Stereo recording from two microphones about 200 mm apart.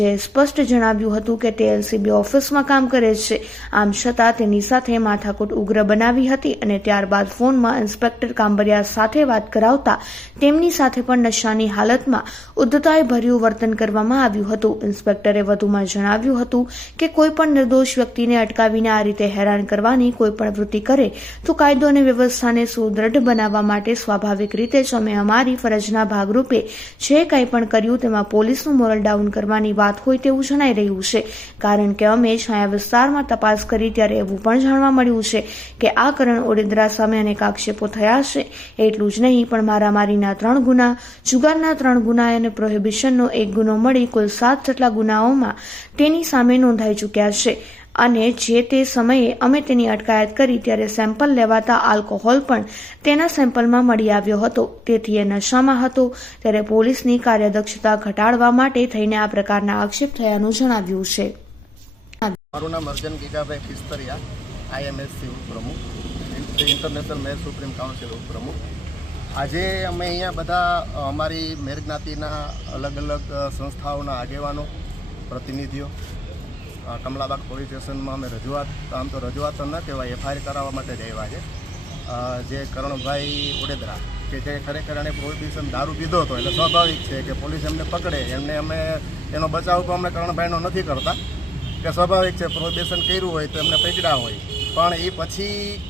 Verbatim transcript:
સ્પષ્ટ જણાવ્યું હતું કે તે એલસીબી ઓફિસમાં કામ કરે છે. આમ છતાં તેની સાથે માથાકૂટ ઉગ્ર બનાવી હતી અને ત્યારબાદ ફોનમાં ઇન્સ્પેક્ટર કાંબરિયા સાથે વાત કરાવતા તેમની સાથે પણ નશાની હાલતમાં ઉદ્ધતાઈ ભર્યું વર્તન કરવામાં આવ્યું હતું. ઇન્સ્પેક્ટરે વધુમાં જણાવ્યું હતું કે કોઈ પણ નિર્દોષ વ્યક્તિને અટકાવીને આ રીતે હેરાન કરવાની કોઈ પણ વૃત્તિ કરે તો કાયદો અને વ્યવસ્થાને સુદૃઢ બનાવવા માટે સ્વાભાવિક રીતે જ અમે અમારી ફરજના ભાગરૂપે જે કંઈ પણ કર્યું તેમાં પોલીસનું મોરલ ડાઉન કરવાની વાત હોય તેવું જણાઈ રહ્યું છે. કારણ કે અમે છાયા વિસ્તારમાં તપાસ કરી ત્યારે એવું પણ જાણવા મળ્યું છે કે આ કરણ ઓડેદરા સામે અનેક આક્ષેપો થયા છે. એટલું જ નહીં પણ મારામારીના ત્રણ ગુના, જુગારના ત્રણ ગુના અને પ્રોહિબિશનનો એક ગુનો મળી કુલ સાત જેટલા ગુનાઓમાં તેની સામે નોંધાઈ ચૂક્યા છે. અને જે તે સમયે અમે તેની અટકાયત કરી ત્યારે સેમ્પલ લેવાતા આલ્કોહોલ પણ તેના સેમ્પલમાં મળી આવ્યો હતો. તેથી એ નશામાં હતો. ત્યારે પોલીસની કાર્યદક્ષતા ઘટાડવા માટે થઈને આ પ્રકારના આક્ષેપ થયાનું જણાવ્યું છે. મારું નામ અર્જન ગીગાભાઈ ખિસ્તરિયા, આઈએમએસસી ઉપપ્રમુખ, ઇન્ટરનેશનલ મેર સુપ્રીમ કાઉન્સિલ ઉપપ્રમુખ. આજે અમે અહીંયા બધા અમારી મેર જ્ઞાતિના અલગ અલગ સંસ્થાઓના આગેવાનો, પ્રતિનિધિઓ કમલાબાગ પોલીસ સ્ટેશનમાં અમે રજૂઆત, આમ તો રજૂઆત ન કહેવાય, એફઆઈઆર કરાવવા માટે જ આવ્યા છે. જે કરણભાઈ ઓડેદરા કે જે ખરેખર એને પ્રોહિબિશન દારૂ પીધો હતો, એટલે સ્વાભાવિક છે કે પોલીસ એમને પકડે. એમને અમે એનો બચાવ તો અમે કરણભાઈનો નથી કરતા, કે સ્વાભાવિક છે પ્રોહિબિશન કર્યું હોય તો એમને પકડ્યા હોય. પણ એ પછી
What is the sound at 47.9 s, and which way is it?
A woman's voice, 5° left (ahead or behind).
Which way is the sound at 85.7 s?
10° left (ahead or behind).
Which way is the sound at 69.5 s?
15° right (ahead or behind).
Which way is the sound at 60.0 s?
25° left (ahead or behind).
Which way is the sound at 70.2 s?
5° left (ahead or behind).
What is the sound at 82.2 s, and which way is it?
Speech, 10° left (ahead or behind).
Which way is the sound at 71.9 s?
5° left (ahead or behind).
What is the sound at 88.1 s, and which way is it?
Speech, 10° left (ahead or behind).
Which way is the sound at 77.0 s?
10° left (ahead or behind).